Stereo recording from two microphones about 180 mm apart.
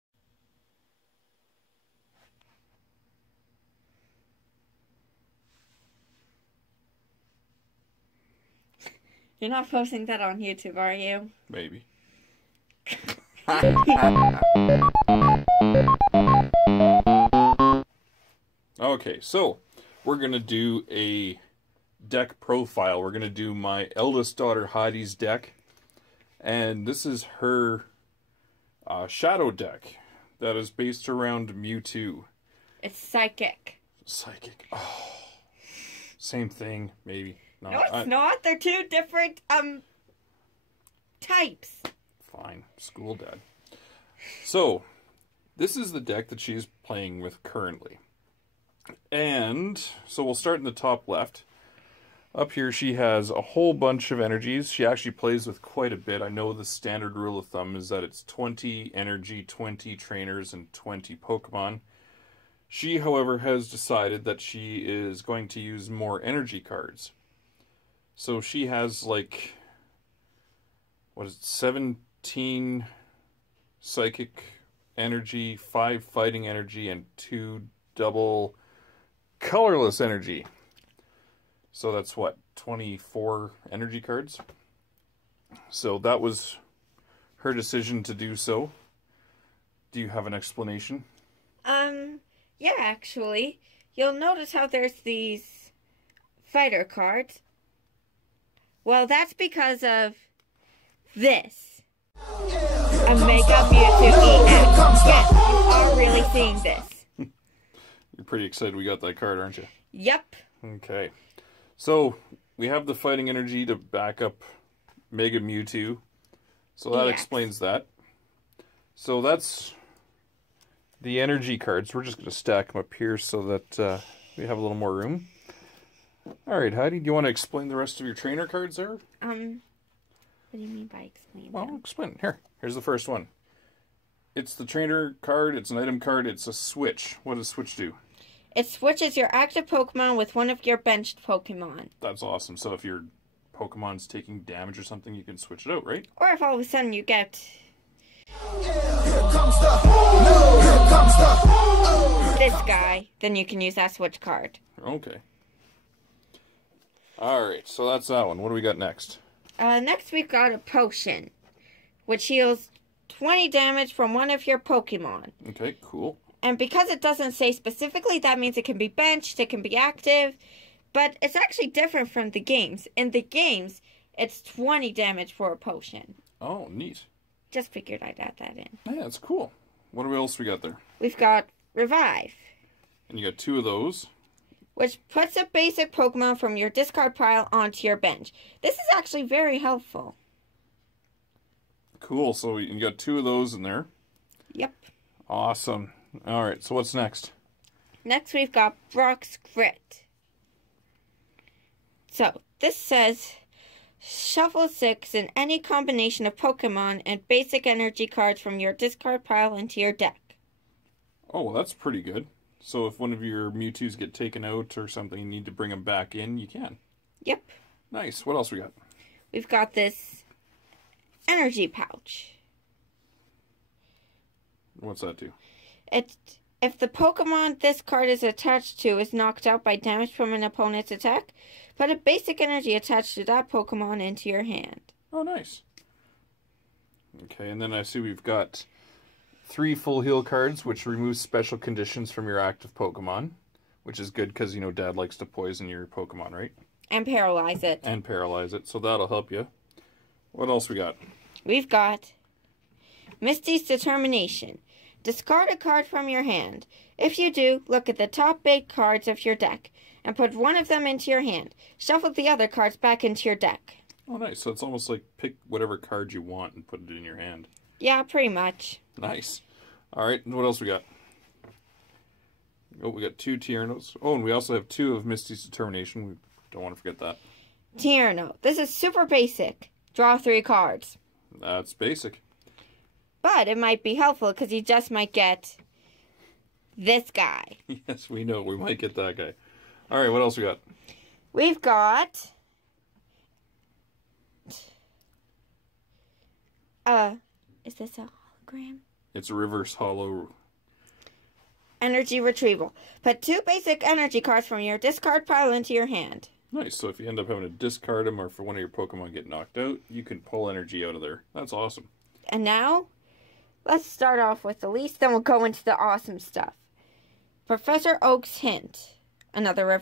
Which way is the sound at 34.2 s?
25° left (ahead or behind).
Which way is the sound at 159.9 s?
50° right (ahead or behind).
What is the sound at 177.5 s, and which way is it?
Speech, 45° right (ahead or behind).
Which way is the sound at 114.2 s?
25° left (ahead or behind).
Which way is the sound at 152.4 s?
40° right (ahead or behind).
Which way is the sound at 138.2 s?
35° right (ahead or behind).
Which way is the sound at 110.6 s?
25° left (ahead or behind).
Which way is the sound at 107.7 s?
25° left (ahead or behind).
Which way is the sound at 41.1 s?
40° right (ahead or behind).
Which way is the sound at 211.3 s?
25° left (ahead or behind).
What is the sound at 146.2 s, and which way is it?
A woman's voice, 45° right (ahead or behind).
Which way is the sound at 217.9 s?
25° left (ahead or behind).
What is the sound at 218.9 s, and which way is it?
A woman's voice, 50° right (ahead or behind).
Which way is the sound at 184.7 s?
45° right (ahead or behind).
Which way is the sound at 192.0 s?
25° left (ahead or behind).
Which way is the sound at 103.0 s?
40° right (ahead or behind).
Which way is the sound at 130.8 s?
45° right (ahead or behind).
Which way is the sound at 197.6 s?
50° right (ahead or behind).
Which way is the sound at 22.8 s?
20° left (ahead or behind).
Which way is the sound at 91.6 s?
40° right (ahead or behind).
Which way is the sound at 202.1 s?
40° right (ahead or behind).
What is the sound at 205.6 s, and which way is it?
A woman's voice, 40° right (ahead or behind).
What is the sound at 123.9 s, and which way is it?
Speech, centre (ahead or behind).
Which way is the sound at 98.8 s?
45° right (ahead or behind).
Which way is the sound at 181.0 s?
50° right (ahead or behind).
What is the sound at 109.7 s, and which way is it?
Speech, 35° right (ahead or behind).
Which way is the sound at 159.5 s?
35° right (ahead or behind).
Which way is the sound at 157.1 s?
30° left (ahead or behind).